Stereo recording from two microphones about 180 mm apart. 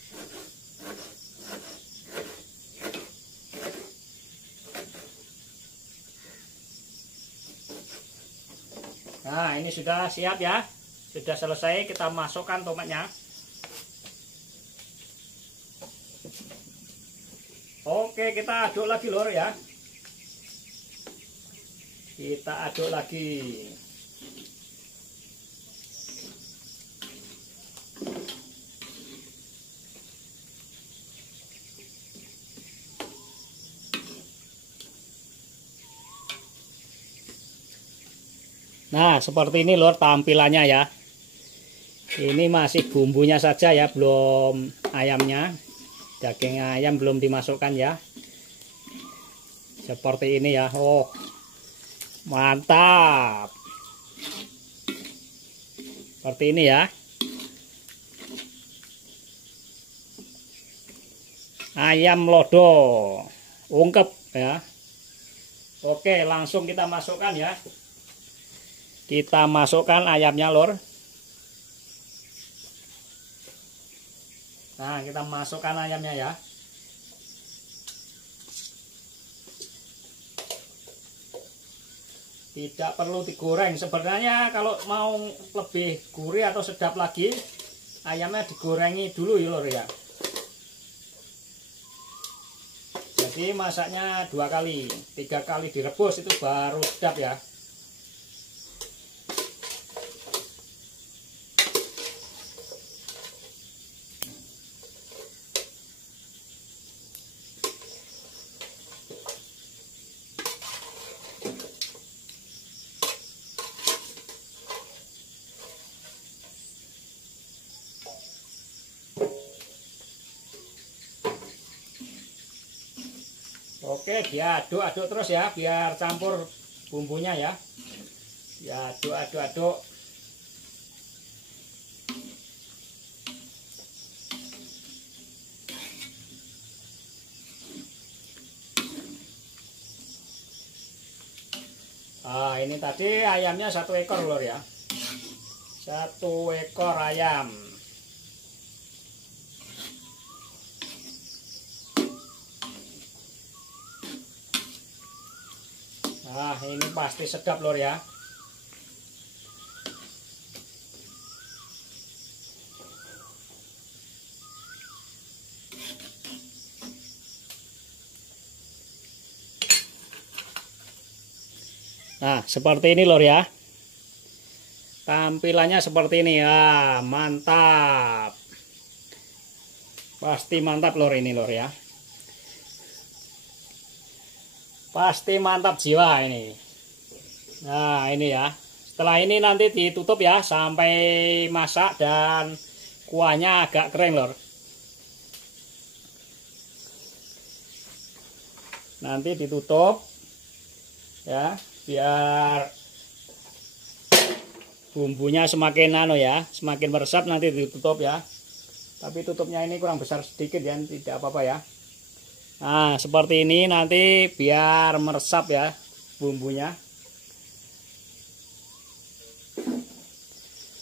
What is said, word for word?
Nah, ini sudah siap ya. Sudah selesai, kita masukkan tomatnya. Oke, kita aduk lagi lor ya. Kita aduk lagi. Nah, seperti ini lor tampilannya ya. Ini masih bumbunya saja ya, belum ayamnya. Daging ayam belum dimasukkan ya. Seperti ini ya. Oh, mantap. Seperti ini ya. Ayam lodo ungkep ya. Oke, langsung kita masukkan ya. Kita masukkan ayamnya lor. Nah, kita masukkan ayamnya ya. Tidak perlu digoreng. Sebenarnya kalau mau lebih gurih atau sedap lagi, ayamnya digorengi dulu ya lor ya. Jadi masaknya dua kali, tiga kali direbus itu baru sedap ya. Oke, diaduk-aduk terus ya, biar campur bumbunya ya. Diaduk-aduk-aduk. Ah, ini tadi ayamnya satu ekor lor ya. Satu ekor ayam. Nah, ini pasti sedap lor ya. Nah, seperti ini lor ya. Tampilannya seperti ini ya. Mantap. Pasti mantap lor ini lor ya. Pasti mantap jiwa ini. Nah, ini ya. Setelah ini nanti ditutup ya sampai masak dan kuahnya agak kering lor. Nanti ditutup ya, biar bumbunya semakin nano ya, semakin meresap. Nanti ditutup ya. Tapi tutupnya ini kurang besar sedikit ya, tidak apa-apa ya. Nah, seperti ini nanti biar meresap ya bumbunya.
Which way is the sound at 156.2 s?
30° right (ahead or behind).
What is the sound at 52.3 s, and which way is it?
Speech, 60° right (ahead or behind).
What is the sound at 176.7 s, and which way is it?
Speech, 75° right (ahead or behind).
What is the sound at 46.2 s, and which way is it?
Speech, 55° right (ahead or behind).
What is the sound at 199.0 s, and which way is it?
Speech, 30° right (ahead or behind).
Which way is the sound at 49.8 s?
55° right (ahead or behind).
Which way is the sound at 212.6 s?
35° right (ahead or behind).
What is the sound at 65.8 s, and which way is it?
Speech, 65° right (ahead or behind).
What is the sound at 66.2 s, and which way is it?
Speech, 60° right (ahead or behind).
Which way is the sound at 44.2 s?
50° right (ahead or behind).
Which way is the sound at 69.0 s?
50° right (ahead or behind).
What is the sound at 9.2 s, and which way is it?
Speech, 20° right (ahead or behind).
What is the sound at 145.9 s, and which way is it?
Speech, 30° right (ahead or behind).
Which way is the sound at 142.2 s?
25° right (ahead or behind).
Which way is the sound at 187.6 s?
30° right (ahead or behind).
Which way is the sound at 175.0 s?
60° right (ahead or behind).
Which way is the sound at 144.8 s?
Centre (ahead or behind).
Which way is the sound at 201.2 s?
35° right (ahead or behind).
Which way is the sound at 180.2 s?
60° right (ahead or behind).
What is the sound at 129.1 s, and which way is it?
Speech, 20° right (ahead or behind).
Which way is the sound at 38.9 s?
45° right (ahead or behind).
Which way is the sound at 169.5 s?
35° right (ahead or behind).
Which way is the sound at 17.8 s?
10° right (ahead or behind).